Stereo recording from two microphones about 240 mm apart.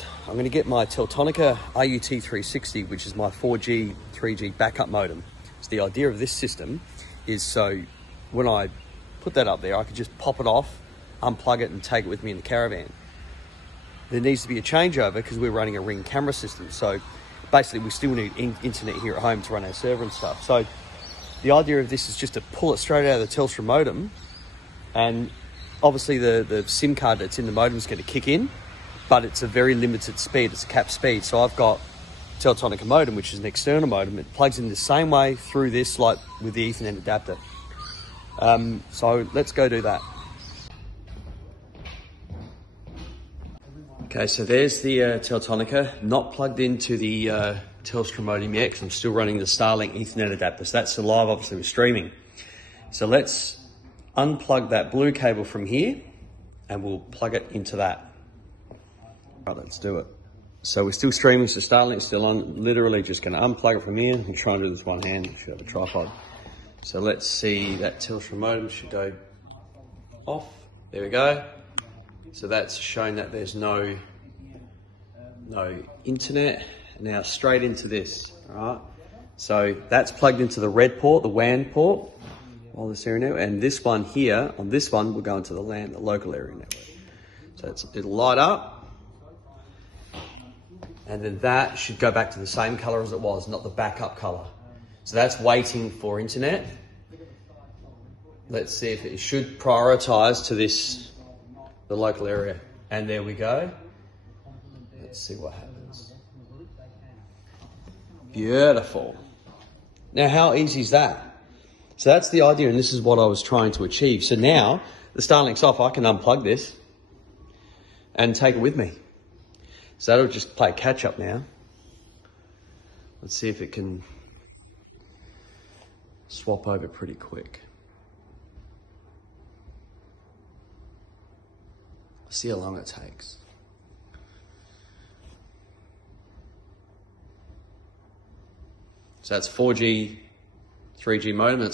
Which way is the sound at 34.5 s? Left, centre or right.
Centre.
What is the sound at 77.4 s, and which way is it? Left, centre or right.
Speech, left.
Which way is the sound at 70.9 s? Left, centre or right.
Centre.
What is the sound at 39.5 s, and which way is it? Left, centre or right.
Speech, left.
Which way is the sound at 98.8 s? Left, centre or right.
Centre.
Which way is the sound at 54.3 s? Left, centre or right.
Centre.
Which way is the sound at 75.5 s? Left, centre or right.
Left.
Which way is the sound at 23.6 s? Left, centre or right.
Centre.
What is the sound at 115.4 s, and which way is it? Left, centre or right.
Speech, left.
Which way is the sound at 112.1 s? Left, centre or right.
Left.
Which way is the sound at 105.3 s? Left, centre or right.
Centre.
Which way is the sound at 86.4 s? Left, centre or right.
Centre.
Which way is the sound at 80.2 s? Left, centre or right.
Centre.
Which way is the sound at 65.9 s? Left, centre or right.
Centre.